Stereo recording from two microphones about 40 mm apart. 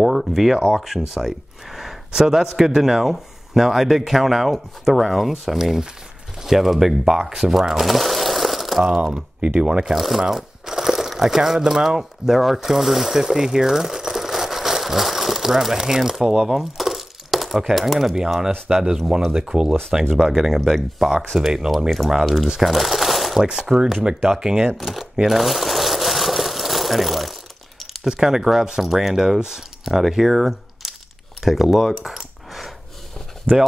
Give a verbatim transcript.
or via auction site. So that's good to know. Now I did count out the rounds. I mean, you have a big box of rounds. Um, you do want to count them out. I counted them out. There are two hundred fifty here. Let's grab a handful of them. Okay, I'm gonna be honest, that is one of the coolest things about getting a big box of eight millimeter Mauser, just kind of like Scrooge McDucking it, you know? Anyway, just kind of grab some randos out of here, take a look. They all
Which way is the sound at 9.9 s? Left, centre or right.
Centre.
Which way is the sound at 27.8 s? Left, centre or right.
Centre.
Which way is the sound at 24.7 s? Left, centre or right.
Centre.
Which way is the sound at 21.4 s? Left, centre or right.
Centre.